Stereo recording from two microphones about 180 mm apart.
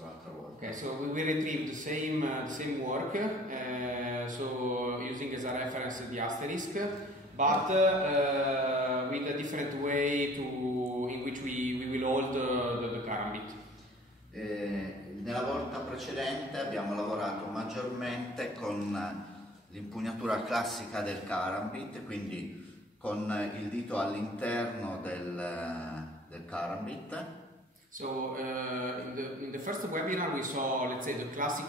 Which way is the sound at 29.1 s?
50° right (ahead or behind).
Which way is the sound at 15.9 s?
Centre (ahead or behind).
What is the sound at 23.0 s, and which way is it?
A man's voice, 5° left (ahead or behind).